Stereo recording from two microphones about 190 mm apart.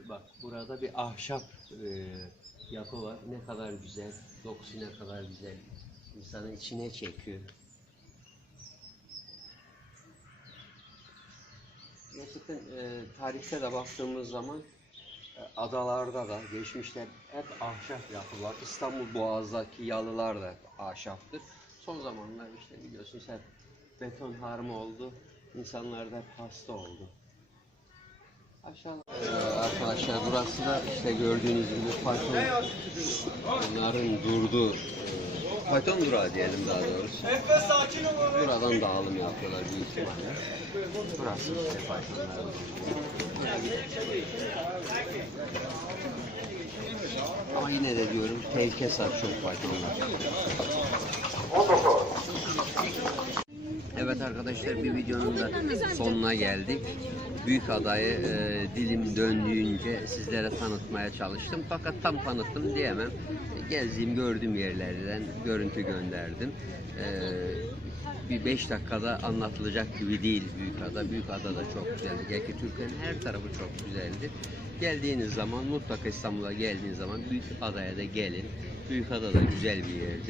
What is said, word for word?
Bak burada bir ahşap e, yapı var. Ne kadar güzel. Dokusu ne kadar güzel. İnsanı içine çekiyor. Gerçekten e, tarihte de baktığımız zaman e, adalarda da geçmişte hep ahşap yapılar. İstanbul Boğaz'daki yalılar da ahşaptır. Son zamanlar işte biliyorsunuz hep beton harmı oldu. İnsanlar da hep hasta oldu. Aşağı ee, arkadaşlar burası da işte gördüğünüz gibi fayton, bunların durduğu e, fayton durağı diyelim daha doğrusu. Buradan dağılım yapıyorlar büyük ihtimalle. Burası işte faytonlar. Ama yine de diyorum tehlike saç çok faytonlar. Evet arkadaşlar, bir videonun da sonuna geldik. Büyükada'yı e, dilim döndüğünce sizlere tanıtmaya çalıştım. Fakat tam tanıttım diyemem. Gezdiğim, gördüğüm yerlerden görüntü gönderdim. E, bir beş dakikada anlatılacak gibi değil Büyükada. Büyükada da çok güzeldi. Gerçi Türkiye'nin her tarafı çok güzeldi. Geldiğiniz zaman, mutlaka İstanbul'a geldiğiniz zaman Büyükada'ya da gelin. Büyükada da güzel bir yerdi.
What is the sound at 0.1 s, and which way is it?
Speech, 5° left (ahead or behind).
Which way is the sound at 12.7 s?
10° left (ahead or behind).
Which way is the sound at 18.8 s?
5° left (ahead or behind).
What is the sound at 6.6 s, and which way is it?
A man's voice, centre (ahead or behind).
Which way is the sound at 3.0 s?
5° left (ahead or behind).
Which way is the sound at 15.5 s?
5° left (ahead or behind).